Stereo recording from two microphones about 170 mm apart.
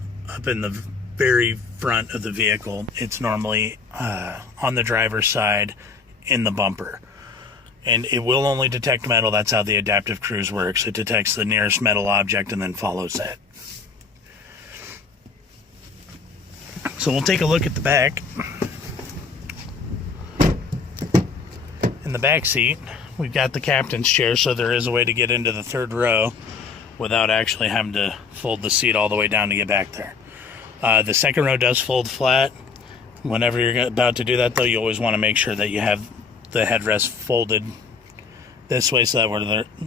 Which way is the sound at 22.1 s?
15° right (ahead or behind).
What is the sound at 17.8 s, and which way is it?
Speech, 15° right (ahead or behind).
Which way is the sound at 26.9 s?
5° left (ahead or behind).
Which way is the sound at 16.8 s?
5° right (ahead or behind).